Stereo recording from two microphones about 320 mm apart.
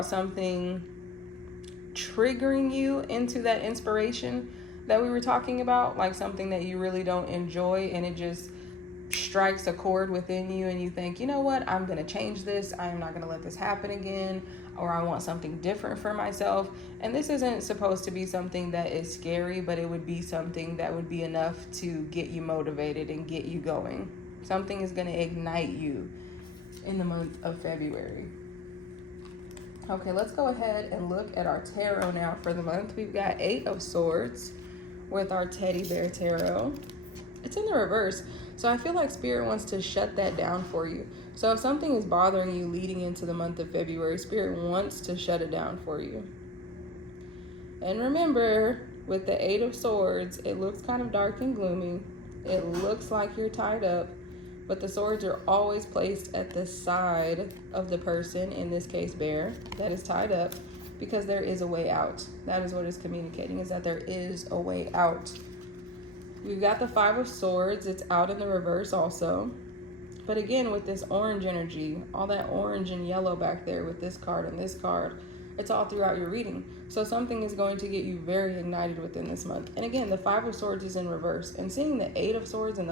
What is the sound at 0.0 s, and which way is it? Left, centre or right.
Speech, centre.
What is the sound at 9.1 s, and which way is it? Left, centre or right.
Speech, centre.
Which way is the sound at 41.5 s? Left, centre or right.
Centre.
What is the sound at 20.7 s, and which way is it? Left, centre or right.
Speech, centre.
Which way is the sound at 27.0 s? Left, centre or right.
Centre.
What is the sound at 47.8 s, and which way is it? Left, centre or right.
A woman's voice, centre.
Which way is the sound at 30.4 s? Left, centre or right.
Centre.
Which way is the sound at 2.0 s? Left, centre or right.
Centre.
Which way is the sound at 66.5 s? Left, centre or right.
Centre.